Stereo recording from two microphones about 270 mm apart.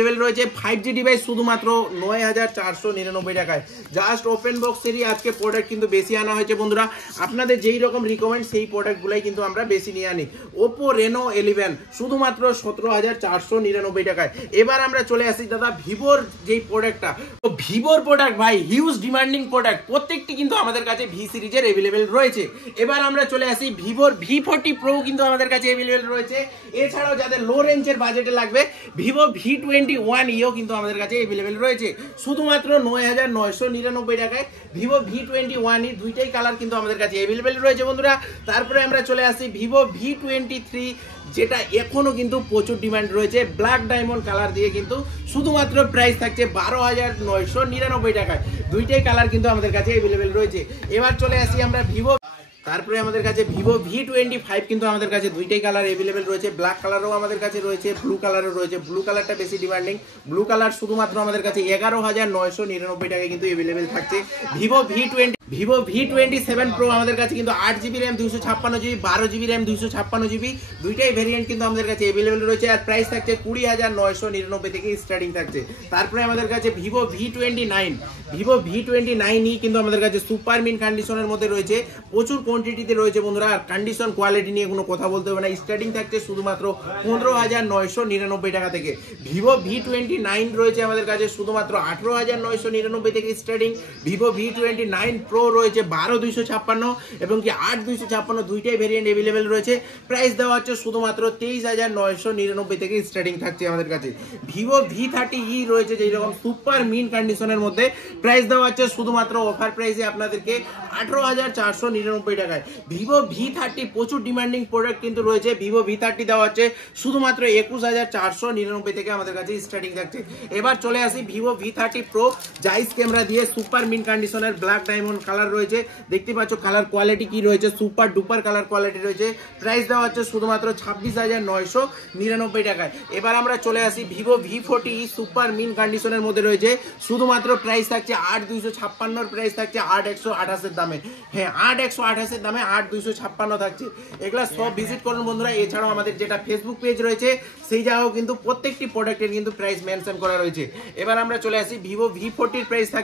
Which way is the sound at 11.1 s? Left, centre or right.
Centre.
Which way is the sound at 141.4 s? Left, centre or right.
Centre.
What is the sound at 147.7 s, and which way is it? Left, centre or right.
Speech, centre.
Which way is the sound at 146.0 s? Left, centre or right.
Centre.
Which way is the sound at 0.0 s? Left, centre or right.
Centre.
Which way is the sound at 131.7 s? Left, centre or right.
Centre.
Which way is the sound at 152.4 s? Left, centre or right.
Centre.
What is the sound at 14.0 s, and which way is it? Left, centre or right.
A man's voice, left.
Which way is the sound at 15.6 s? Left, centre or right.
Centre.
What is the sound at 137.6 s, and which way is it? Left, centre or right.
Speech, centre.